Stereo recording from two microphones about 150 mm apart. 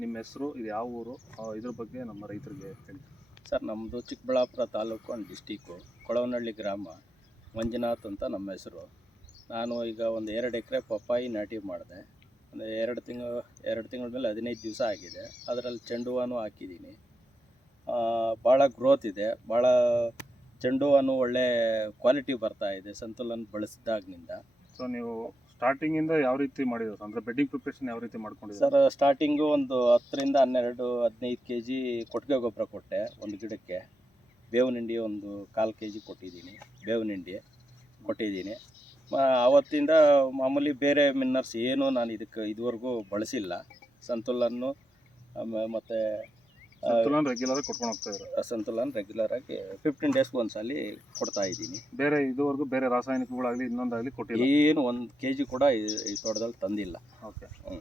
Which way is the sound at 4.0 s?
50° right (ahead or behind).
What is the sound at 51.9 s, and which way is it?
Speech, 5° left (ahead or behind).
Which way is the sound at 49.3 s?
45° right (ahead or behind).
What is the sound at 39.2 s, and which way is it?
Speech, 50° right (ahead or behind).